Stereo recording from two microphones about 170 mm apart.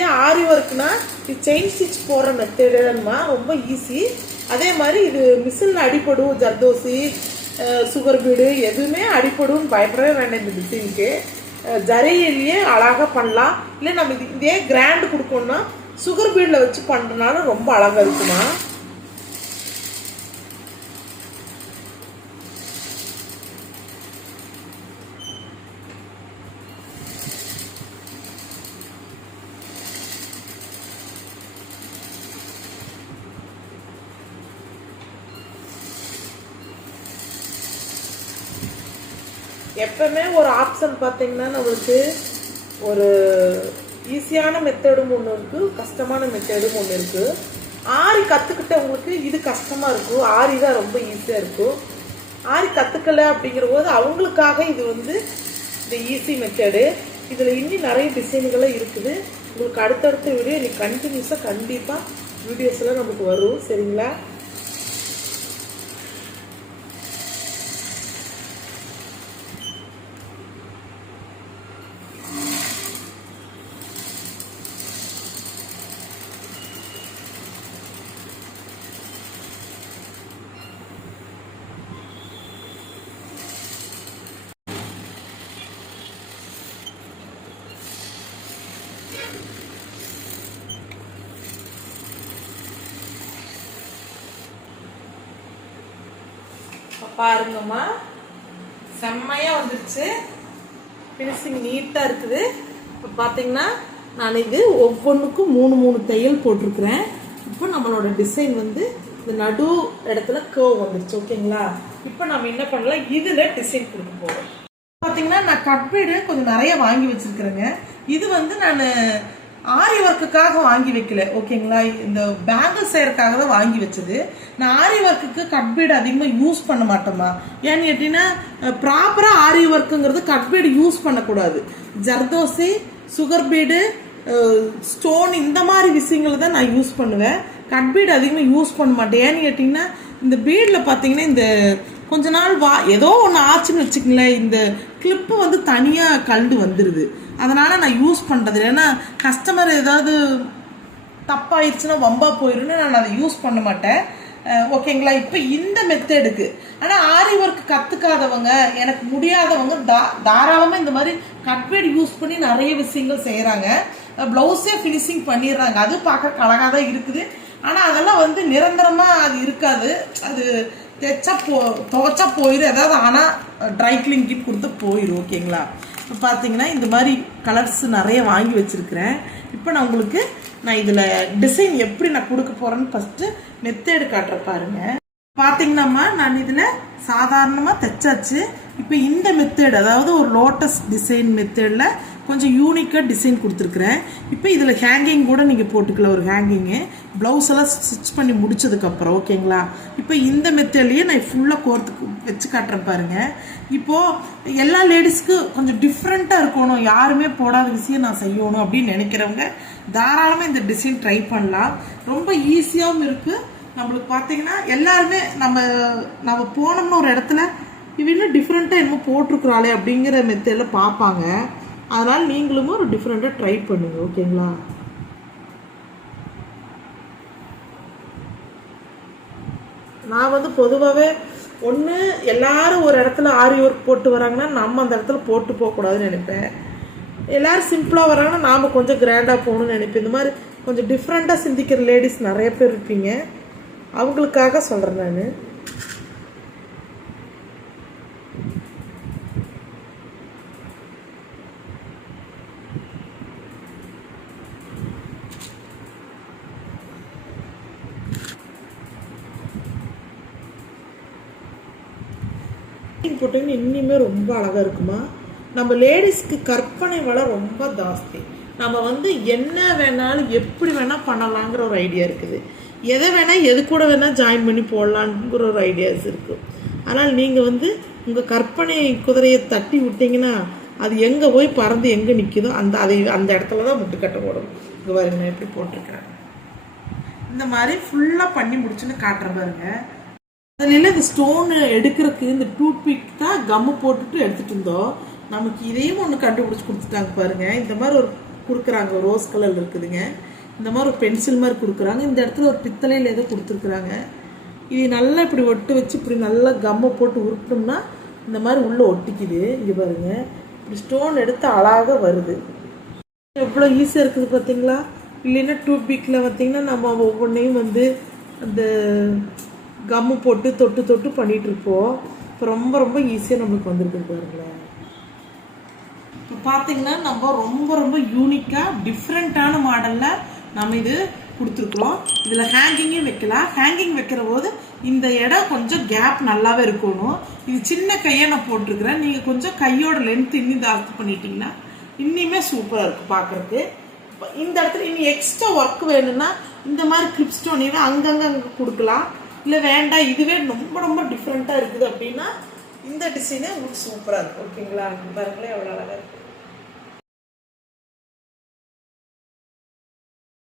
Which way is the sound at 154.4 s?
70° left (ahead or behind).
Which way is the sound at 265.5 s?
45° left (ahead or behind).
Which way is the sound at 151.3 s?
90° left.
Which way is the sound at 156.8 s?
65° left (ahead or behind).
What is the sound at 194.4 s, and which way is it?
A woman's voice, 90° left.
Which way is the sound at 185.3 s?
65° left (ahead or behind).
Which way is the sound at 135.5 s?
85° left.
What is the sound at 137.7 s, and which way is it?
A woman's voice, 75° left (ahead or behind).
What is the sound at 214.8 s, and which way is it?
A man's voice, 70° left (ahead or behind).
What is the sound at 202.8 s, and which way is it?
A woman's voice, 90° left.